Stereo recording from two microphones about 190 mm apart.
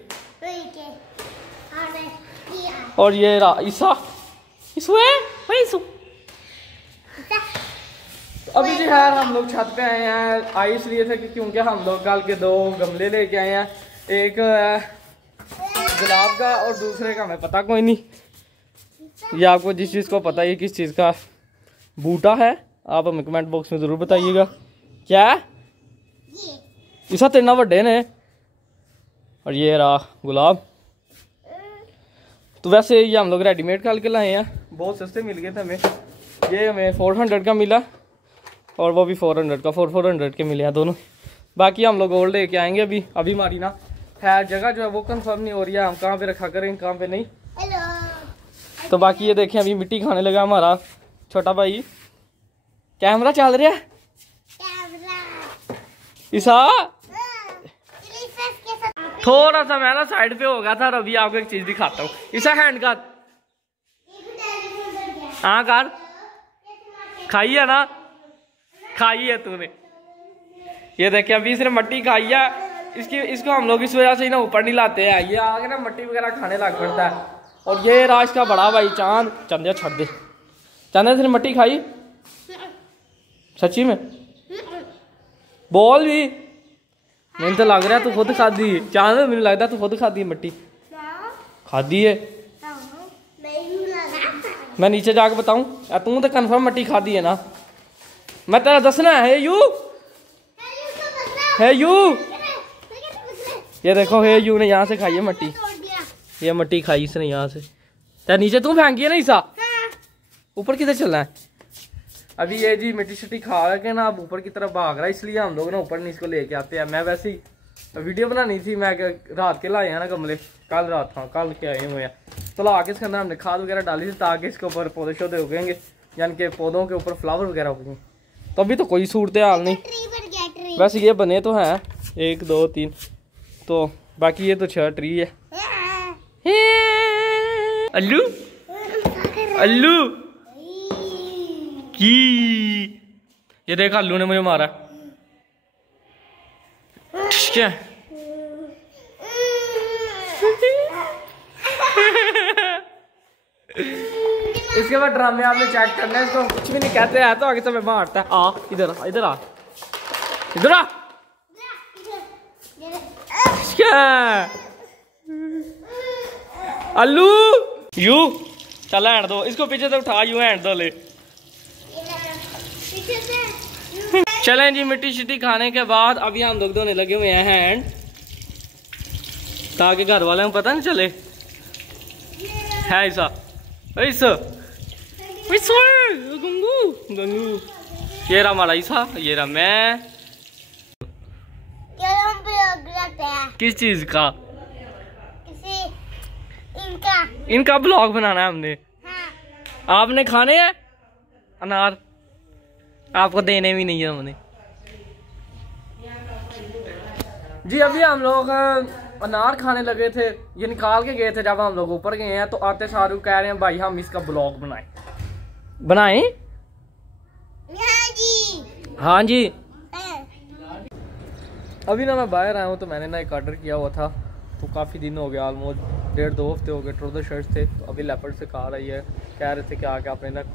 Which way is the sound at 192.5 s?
10° left (ahead or behind).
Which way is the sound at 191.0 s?
5° left (ahead or behind).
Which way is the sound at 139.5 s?
5° left (ahead or behind).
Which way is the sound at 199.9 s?
35° left (ahead or behind).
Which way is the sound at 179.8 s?
45° left (ahead or behind).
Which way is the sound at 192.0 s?
30° left (ahead or behind).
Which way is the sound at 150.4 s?
5° left (ahead or behind).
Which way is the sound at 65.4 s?
5° left (ahead or behind).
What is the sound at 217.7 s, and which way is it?
Child singing, 35° right (ahead or behind).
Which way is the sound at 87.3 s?
Centre (ahead or behind).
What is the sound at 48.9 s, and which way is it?
Speech, 5° left (ahead or behind).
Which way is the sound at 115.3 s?
5° left (ahead or behind).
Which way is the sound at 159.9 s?
20° right (ahead or behind).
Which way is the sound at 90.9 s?
5° left (ahead or behind).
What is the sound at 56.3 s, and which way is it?
Speech, centre (ahead or behind).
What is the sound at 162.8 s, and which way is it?
Babbling, 10° left (ahead or behind).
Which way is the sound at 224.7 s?
20° left (ahead or behind).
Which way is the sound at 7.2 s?
Centre (ahead or behind).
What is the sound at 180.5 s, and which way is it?
Speech, 10° left (ahead or behind).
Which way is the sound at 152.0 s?
5° left (ahead or behind).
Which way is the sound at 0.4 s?
5° left (ahead or behind).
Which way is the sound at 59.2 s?
10° left (ahead or behind).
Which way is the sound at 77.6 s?
25° left (ahead or behind).